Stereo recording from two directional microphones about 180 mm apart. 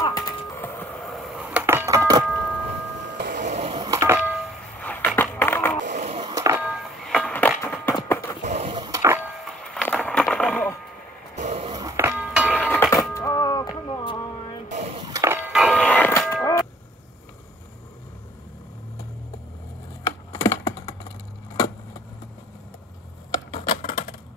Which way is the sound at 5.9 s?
35° right (ahead or behind).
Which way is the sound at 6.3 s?
20° right (ahead or behind).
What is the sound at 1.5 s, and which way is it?
Music, 15° right (ahead or behind).